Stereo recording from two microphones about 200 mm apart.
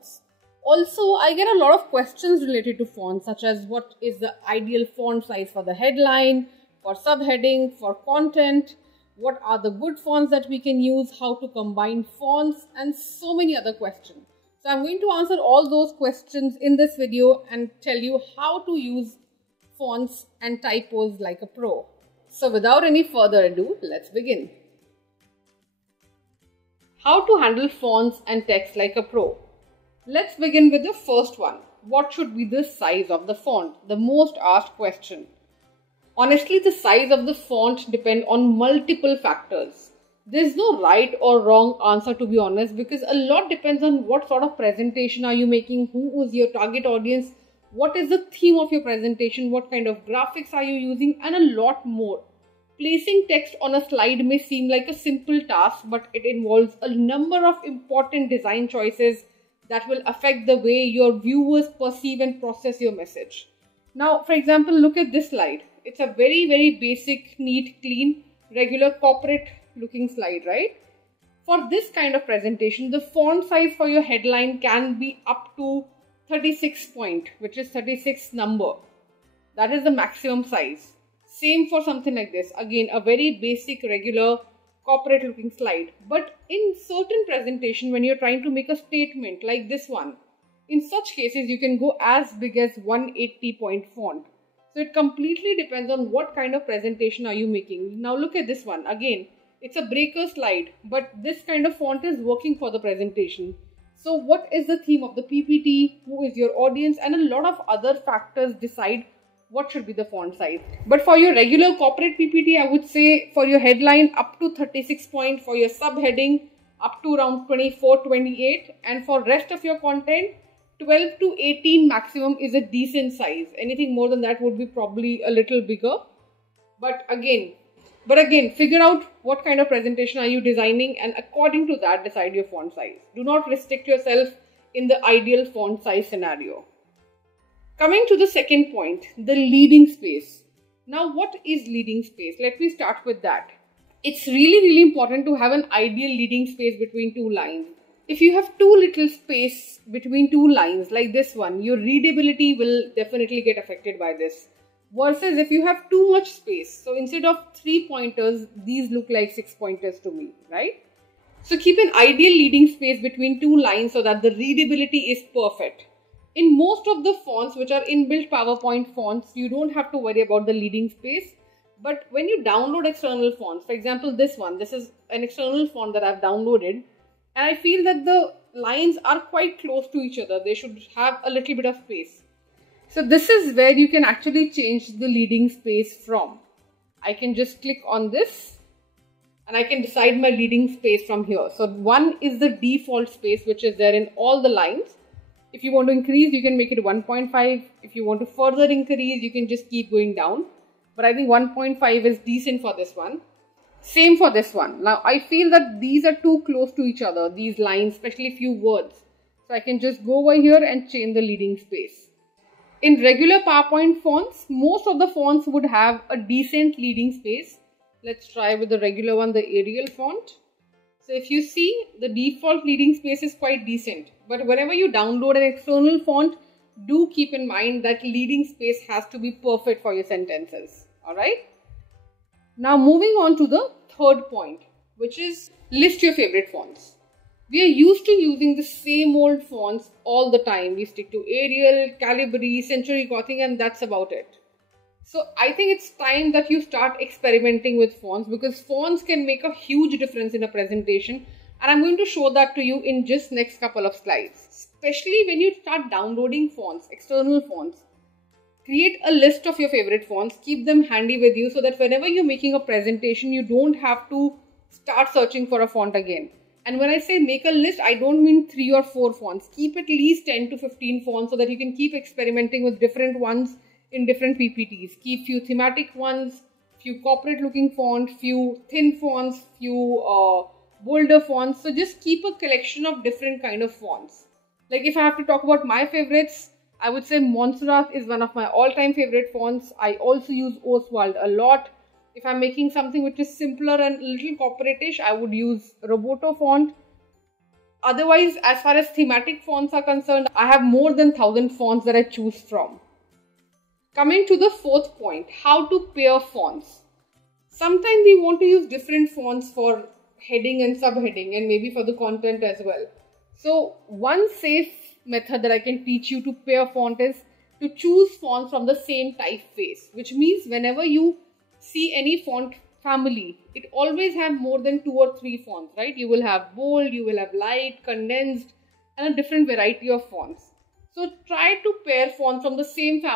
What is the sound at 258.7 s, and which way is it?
A woman's voice, 30° right (ahead or behind).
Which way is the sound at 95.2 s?
25° right (ahead or behind).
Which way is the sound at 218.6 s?
85° right.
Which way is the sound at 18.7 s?
25° right (ahead or behind).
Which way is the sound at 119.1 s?
25° right (ahead or behind).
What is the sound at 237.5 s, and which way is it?
A woman's voice, 30° right (ahead or behind).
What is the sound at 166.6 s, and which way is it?
Speech, 25° right (ahead or behind).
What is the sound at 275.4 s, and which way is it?
A woman's voice, 25° right (ahead or behind).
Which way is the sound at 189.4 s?
35° right (ahead or behind).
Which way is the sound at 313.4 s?
25° right (ahead or behind).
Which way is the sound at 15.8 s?
50° right (ahead or behind).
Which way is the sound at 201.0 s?
20° right (ahead or behind).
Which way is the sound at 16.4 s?
20° right (ahead or behind).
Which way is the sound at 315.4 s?
70° right (ahead or behind).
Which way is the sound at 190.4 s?
35° right (ahead or behind).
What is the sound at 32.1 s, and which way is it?
A woman's voice, 25° right (ahead or behind).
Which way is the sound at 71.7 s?
25° right (ahead or behind).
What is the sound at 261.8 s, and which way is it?
A woman's voice, 30° right (ahead or behind).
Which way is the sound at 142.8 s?
25° right (ahead or behind).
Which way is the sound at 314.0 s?
15° right (ahead or behind).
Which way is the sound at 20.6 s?
25° right (ahead or behind).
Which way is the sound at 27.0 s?
30° right (ahead or behind).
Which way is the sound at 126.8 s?
40° right (ahead or behind).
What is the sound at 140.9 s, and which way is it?
A woman's voice, 35° right (ahead or behind).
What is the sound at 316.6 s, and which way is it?
A woman's voice, 15° right (ahead or behind).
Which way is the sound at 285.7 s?
25° right (ahead or behind).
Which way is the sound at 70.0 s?
15° right (ahead or behind).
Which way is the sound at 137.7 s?
35° right (ahead or behind).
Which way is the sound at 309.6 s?
40° right (ahead or behind).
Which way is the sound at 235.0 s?
40° right (ahead or behind).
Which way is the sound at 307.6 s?
30° right (ahead or behind).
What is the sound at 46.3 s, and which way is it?
A woman's voice, 30° right (ahead or behind).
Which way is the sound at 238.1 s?
30° right (ahead or behind).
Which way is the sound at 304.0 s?
25° right (ahead or behind).